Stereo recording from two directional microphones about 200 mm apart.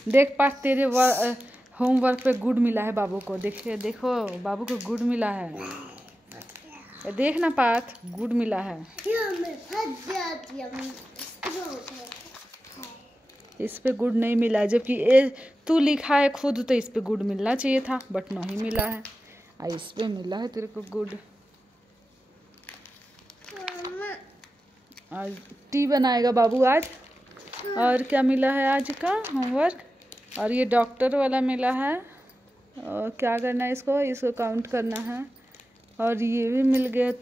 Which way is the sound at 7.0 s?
5° right (ahead or behind).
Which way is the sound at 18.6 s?
5° right (ahead or behind).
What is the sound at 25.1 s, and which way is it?
Speech, 10° right (ahead or behind).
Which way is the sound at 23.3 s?
5° left (ahead or behind).